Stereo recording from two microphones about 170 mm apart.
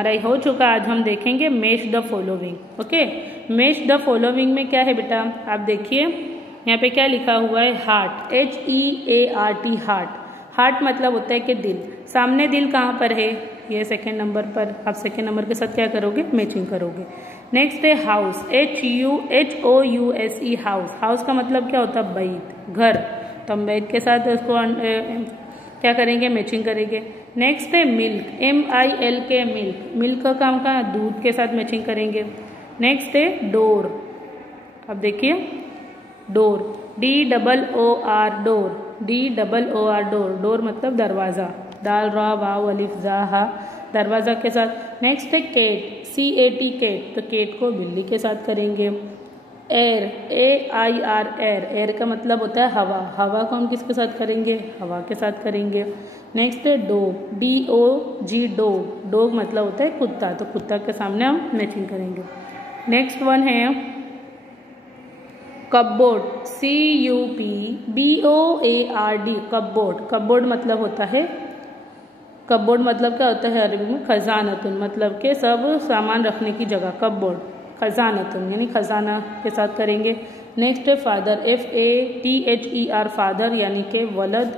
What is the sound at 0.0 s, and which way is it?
A woman's voice, 10° right (ahead or behind).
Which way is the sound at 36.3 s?
20° right (ahead or behind).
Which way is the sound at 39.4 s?
20° right (ahead or behind).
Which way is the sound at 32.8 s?
10° right (ahead or behind).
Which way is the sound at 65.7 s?
20° right (ahead or behind).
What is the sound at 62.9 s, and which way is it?
Speech, 15° right (ahead or behind).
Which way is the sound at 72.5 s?
15° right (ahead or behind).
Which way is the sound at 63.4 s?
10° right (ahead or behind).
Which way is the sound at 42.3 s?
10° right (ahead or behind).